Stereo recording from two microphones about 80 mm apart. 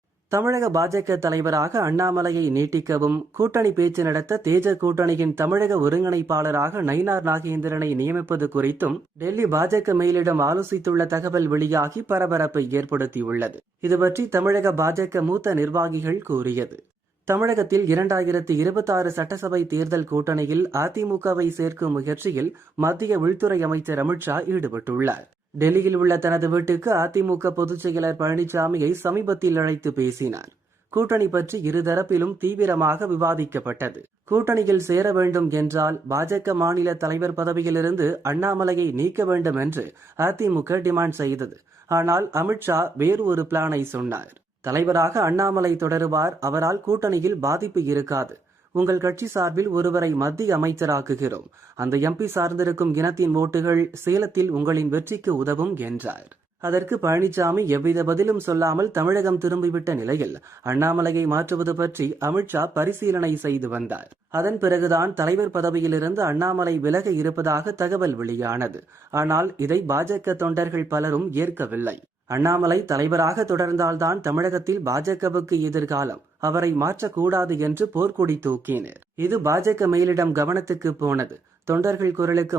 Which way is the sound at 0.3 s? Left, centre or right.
Right.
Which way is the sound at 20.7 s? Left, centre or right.
Right.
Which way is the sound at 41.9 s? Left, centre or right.
Right.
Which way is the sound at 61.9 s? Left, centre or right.
Right.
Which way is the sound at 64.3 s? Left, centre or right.
Right.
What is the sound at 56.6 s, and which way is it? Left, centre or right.
Speech, right.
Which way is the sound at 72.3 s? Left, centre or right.
Right.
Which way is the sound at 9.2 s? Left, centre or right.
Right.